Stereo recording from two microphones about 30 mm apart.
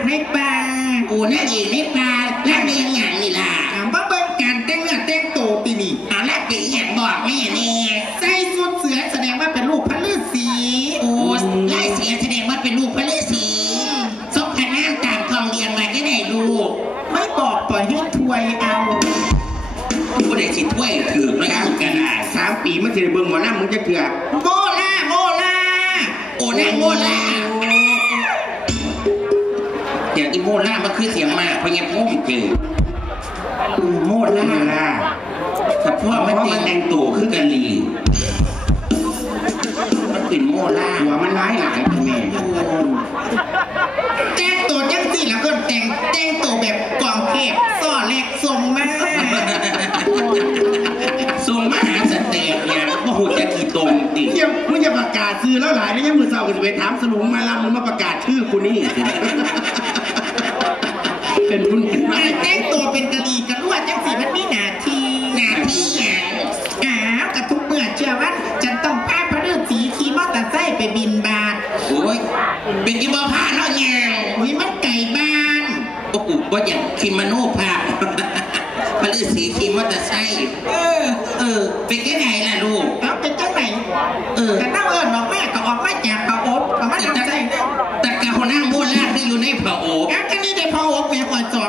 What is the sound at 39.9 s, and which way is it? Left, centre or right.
Television, right.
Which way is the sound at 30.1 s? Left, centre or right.
Right.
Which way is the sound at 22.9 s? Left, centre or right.
Right.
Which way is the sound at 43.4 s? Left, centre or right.
Right.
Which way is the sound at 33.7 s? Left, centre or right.
Right.